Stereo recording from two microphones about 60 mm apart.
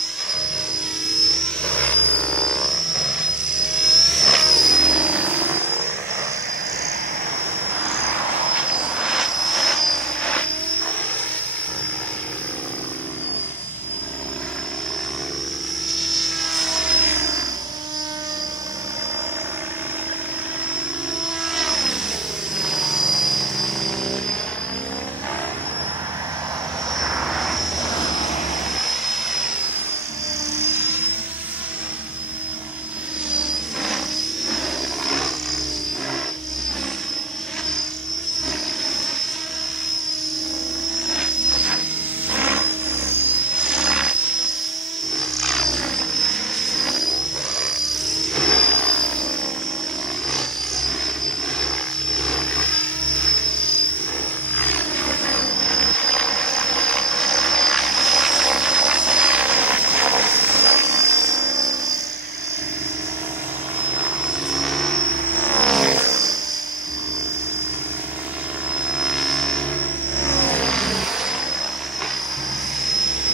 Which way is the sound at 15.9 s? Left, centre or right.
Centre.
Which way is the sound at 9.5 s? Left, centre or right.
Centre.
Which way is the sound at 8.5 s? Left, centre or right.
Centre.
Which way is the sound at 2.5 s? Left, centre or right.
Centre.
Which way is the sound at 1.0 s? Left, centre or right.
Centre.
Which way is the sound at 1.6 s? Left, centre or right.
Left.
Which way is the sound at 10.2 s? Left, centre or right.
Left.